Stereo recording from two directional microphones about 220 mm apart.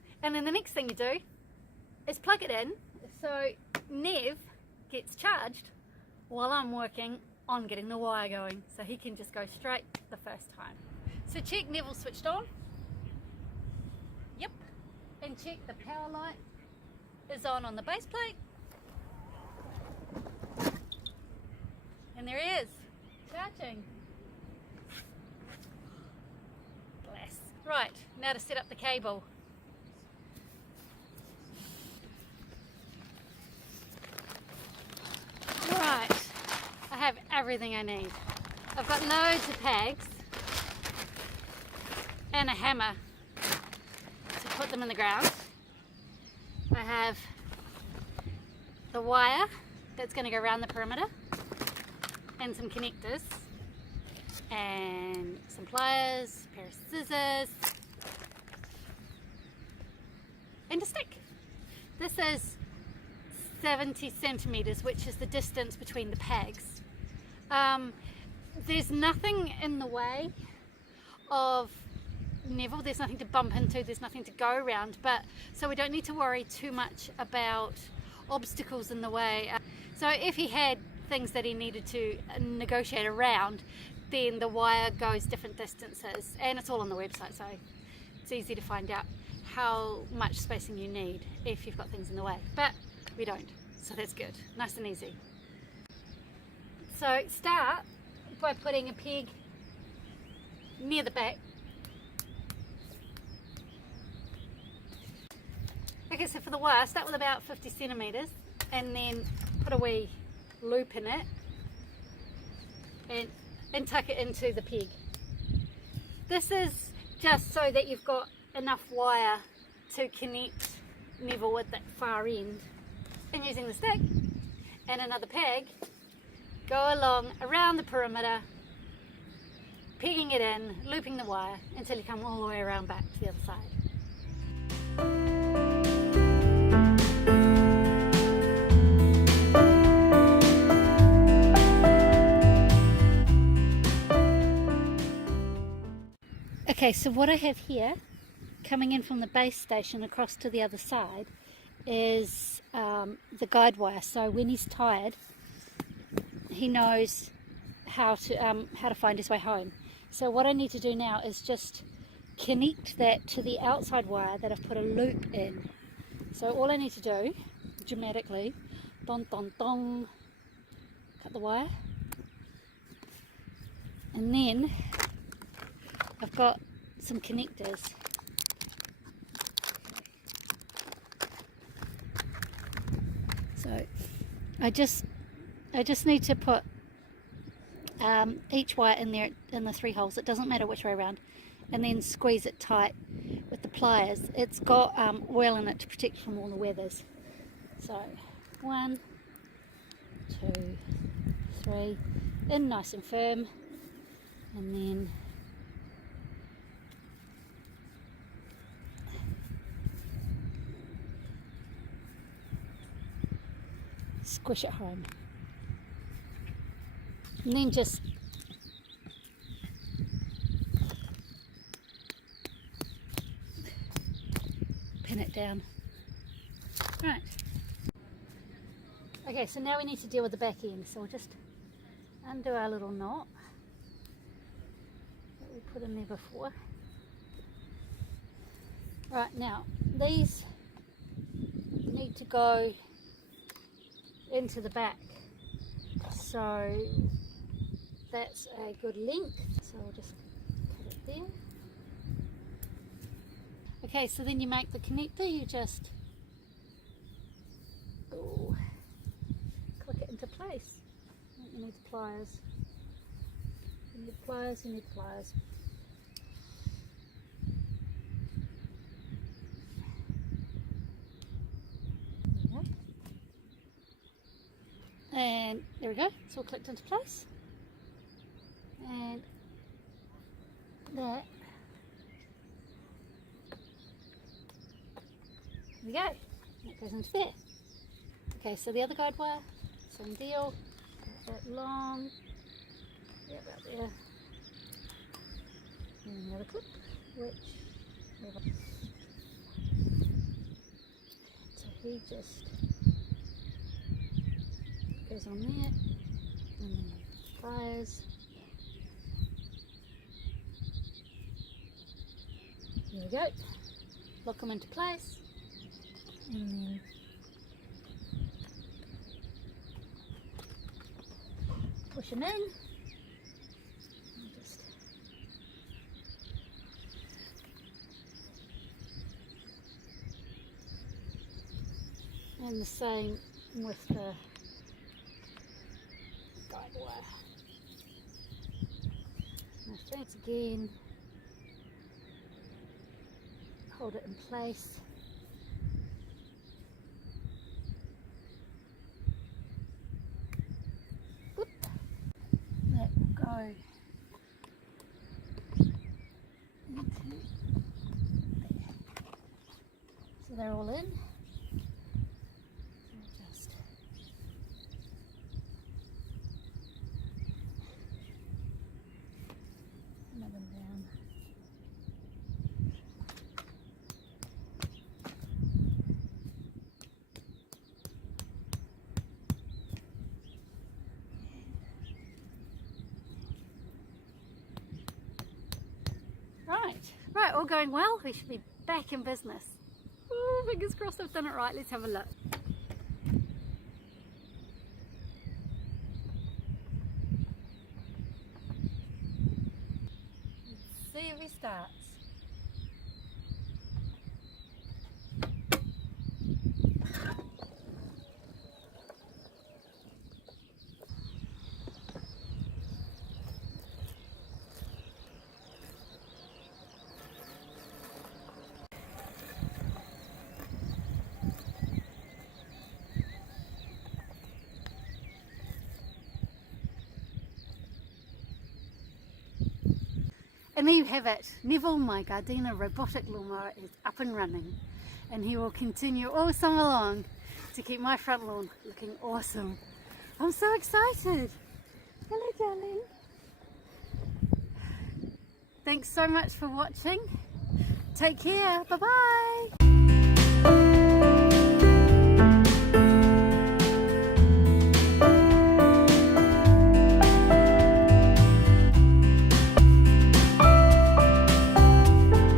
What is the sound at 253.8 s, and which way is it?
A woman's voice, 25° right (ahead or behind).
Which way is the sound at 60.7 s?
Centre (ahead or behind).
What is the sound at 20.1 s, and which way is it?
Vehicle, 15° right (ahead or behind).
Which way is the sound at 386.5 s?
20° right (ahead or behind).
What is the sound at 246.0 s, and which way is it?
Speech, 10° right (ahead or behind).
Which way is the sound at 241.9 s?
15° right (ahead or behind).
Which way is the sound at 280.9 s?
10° right (ahead or behind).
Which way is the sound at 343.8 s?
15° right (ahead or behind).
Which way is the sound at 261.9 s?
20° right (ahead or behind).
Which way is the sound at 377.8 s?
5° right (ahead or behind).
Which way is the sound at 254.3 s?
20° right (ahead or behind).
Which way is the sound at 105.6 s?
10° left (ahead or behind).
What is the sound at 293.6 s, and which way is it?
Speech, 20° right (ahead or behind).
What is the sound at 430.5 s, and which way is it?
A woman's voice, 15° right (ahead or behind).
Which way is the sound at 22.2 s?
Centre (ahead or behind).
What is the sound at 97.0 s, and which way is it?
A woman's voice, 5° left (ahead or behind).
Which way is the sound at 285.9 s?
5° right (ahead or behind).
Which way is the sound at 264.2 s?
15° right (ahead or behind).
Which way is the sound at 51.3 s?
10° right (ahead or behind).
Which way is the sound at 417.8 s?
Centre (ahead or behind).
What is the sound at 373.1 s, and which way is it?
Bird flight, 15° right (ahead or behind).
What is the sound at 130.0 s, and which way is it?
Speech, 10° left (ahead or behind).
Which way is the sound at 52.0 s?
Centre (ahead or behind).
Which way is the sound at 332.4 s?
25° right (ahead or behind).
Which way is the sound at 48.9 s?
Centre (ahead or behind).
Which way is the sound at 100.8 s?
Centre (ahead or behind).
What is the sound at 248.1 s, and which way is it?
A woman's voice, 20° right (ahead or behind).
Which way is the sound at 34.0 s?
10° left (ahead or behind).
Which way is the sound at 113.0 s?
5° left (ahead or behind).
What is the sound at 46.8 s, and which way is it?
Speech, centre (ahead or behind).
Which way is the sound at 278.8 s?
20° right (ahead or behind).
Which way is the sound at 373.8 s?
5° right (ahead or behind).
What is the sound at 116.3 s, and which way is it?
Speech, 5° left (ahead or behind).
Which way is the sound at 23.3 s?
Centre (ahead or behind).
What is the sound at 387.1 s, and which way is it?
Speech, 10° right (ahead or behind).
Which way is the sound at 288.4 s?
20° right (ahead or behind).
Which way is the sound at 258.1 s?
20° right (ahead or behind).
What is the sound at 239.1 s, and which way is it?
A woman's voice, 20° right (ahead or behind).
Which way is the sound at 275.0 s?
25° right (ahead or behind).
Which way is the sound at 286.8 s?
20° right (ahead or behind).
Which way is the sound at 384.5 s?
5° right (ahead or behind).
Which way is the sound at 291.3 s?
15° right (ahead or behind).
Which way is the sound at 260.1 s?
5° right (ahead or behind).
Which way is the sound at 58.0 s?
10° left (ahead or behind).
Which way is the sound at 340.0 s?
15° right (ahead or behind).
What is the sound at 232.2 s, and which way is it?
A woman's voice, 5° right (ahead or behind).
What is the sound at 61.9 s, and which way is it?
A woman's voice, 5° left (ahead or behind).